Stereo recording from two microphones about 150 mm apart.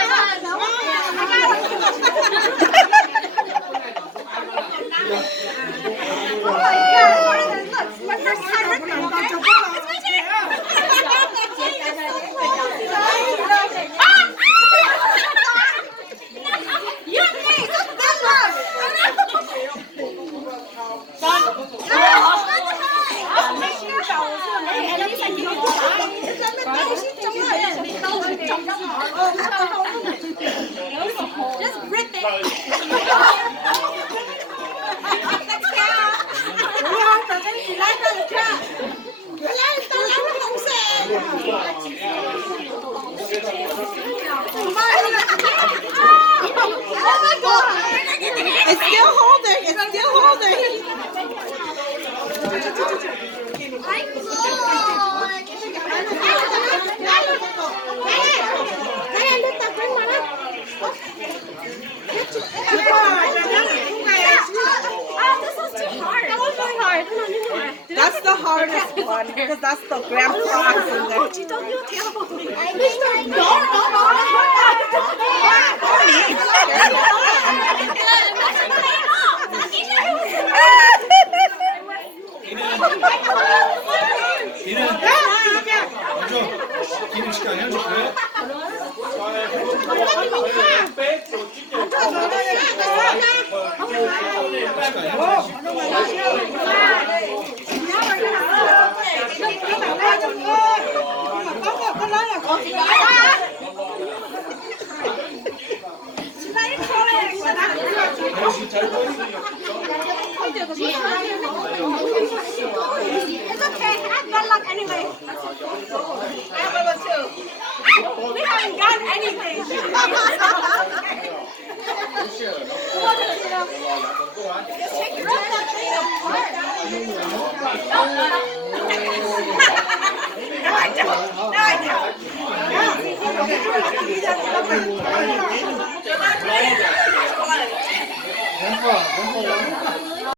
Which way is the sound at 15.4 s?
20° right (ahead or behind).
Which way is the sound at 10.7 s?
80° right.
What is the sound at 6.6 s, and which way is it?
Chatter, 5° left (ahead or behind).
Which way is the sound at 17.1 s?
30° right (ahead or behind).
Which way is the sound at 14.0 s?
10° right (ahead or behind).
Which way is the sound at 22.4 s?
20° right (ahead or behind).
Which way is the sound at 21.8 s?
30° right (ahead or behind).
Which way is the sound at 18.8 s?
20° right (ahead or behind).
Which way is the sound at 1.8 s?
90° right.